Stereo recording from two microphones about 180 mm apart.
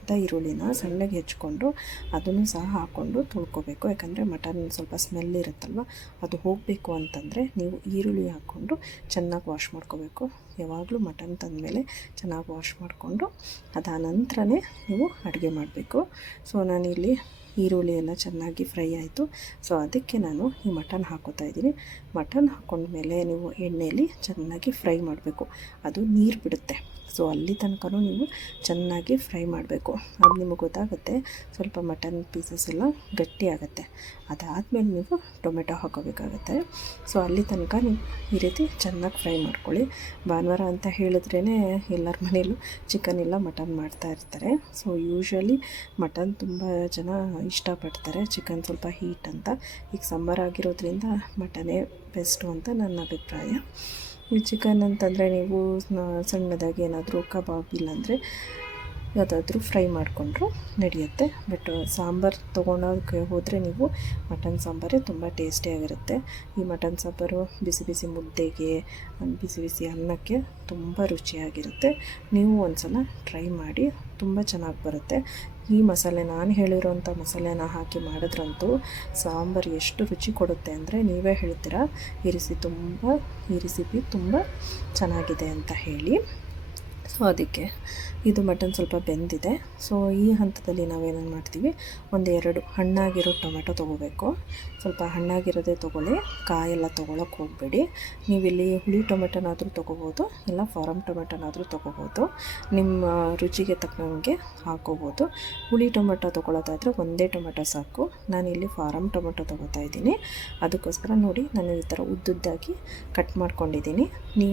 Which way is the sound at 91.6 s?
15° right (ahead or behind).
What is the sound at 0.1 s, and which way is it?
Speech, 15° right (ahead or behind).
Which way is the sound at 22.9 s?
15° right (ahead or behind).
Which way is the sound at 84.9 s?
20° right (ahead or behind).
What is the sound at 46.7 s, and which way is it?
A woman's voice, 20° right (ahead or behind).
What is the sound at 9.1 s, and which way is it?
Speech, 15° right (ahead or behind).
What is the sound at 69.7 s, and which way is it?
A woman's voice, 20° right (ahead or behind).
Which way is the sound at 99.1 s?
15° right (ahead or behind).